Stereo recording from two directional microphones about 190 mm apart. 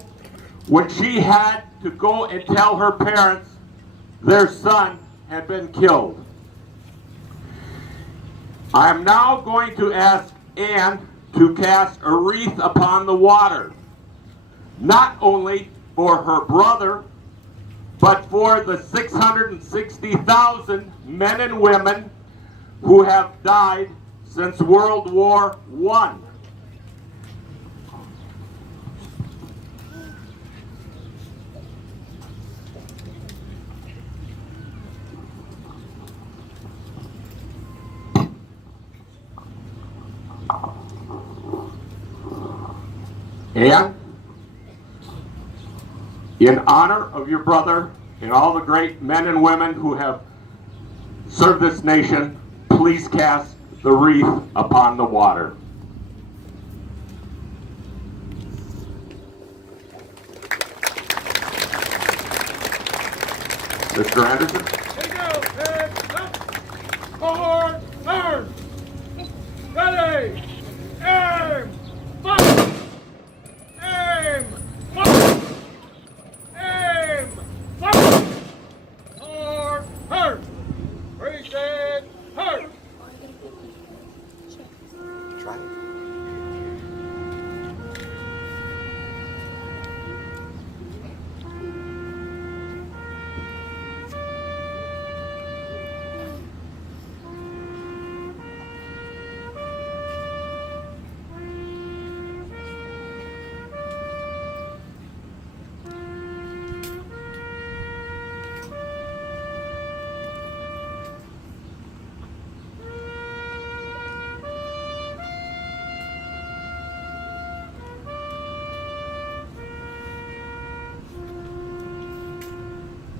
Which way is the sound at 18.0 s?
30° left (ahead or behind).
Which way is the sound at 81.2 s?
Centre (ahead or behind).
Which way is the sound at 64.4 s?
60° left (ahead or behind).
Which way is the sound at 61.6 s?
60° left (ahead or behind).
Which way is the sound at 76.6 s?
5° right (ahead or behind).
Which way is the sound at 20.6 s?
30° left (ahead or behind).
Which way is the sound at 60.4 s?
65° left (ahead or behind).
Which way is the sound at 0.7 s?
30° left (ahead or behind).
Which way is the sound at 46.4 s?
30° left (ahead or behind).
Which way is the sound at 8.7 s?
30° left (ahead or behind).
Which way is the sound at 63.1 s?
60° left (ahead or behind).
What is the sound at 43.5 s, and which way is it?
Speech, 30° left (ahead or behind).